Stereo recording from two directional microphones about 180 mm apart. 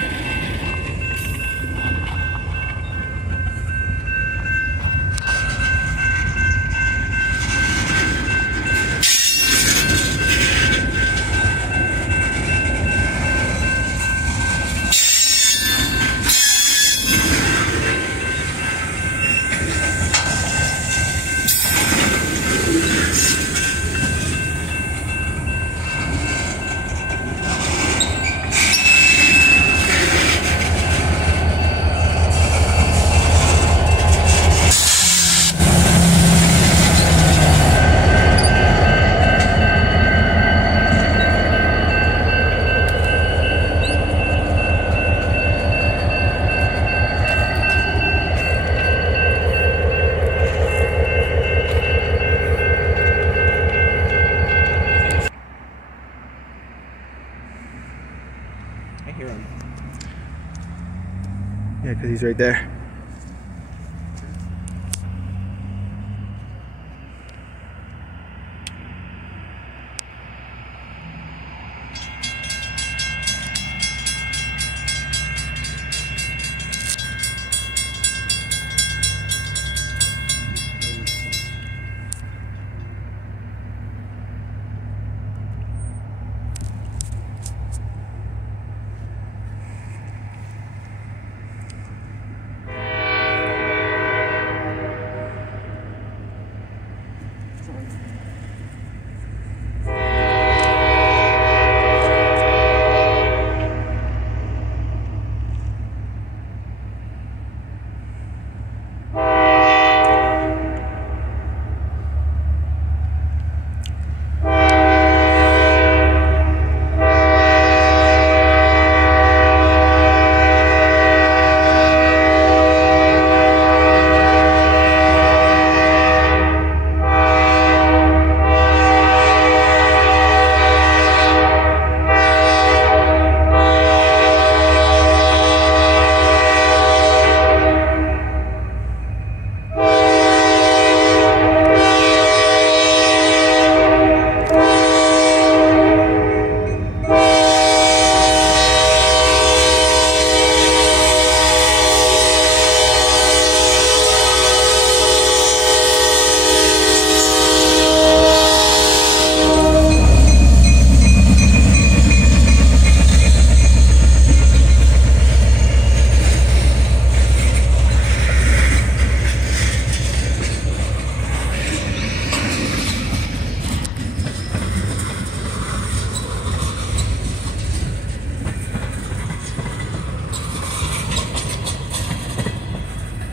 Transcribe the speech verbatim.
I hear him. Yeah, because he's right there.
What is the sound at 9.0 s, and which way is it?
Music, 90° left.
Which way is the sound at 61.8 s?
10° left (ahead or behind).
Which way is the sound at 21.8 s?
90° left.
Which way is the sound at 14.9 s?
90° left.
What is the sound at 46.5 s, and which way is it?
Train, centre (ahead or behind).